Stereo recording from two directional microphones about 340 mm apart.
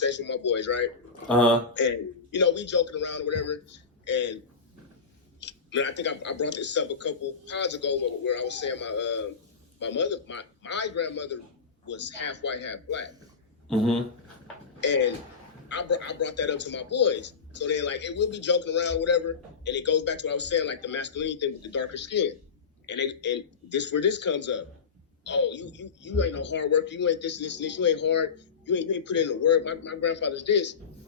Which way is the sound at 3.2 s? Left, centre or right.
Left.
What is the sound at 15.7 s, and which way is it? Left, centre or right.
A man's voice, left.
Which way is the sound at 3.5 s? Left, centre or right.
Left.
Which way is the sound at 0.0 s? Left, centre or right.
Left.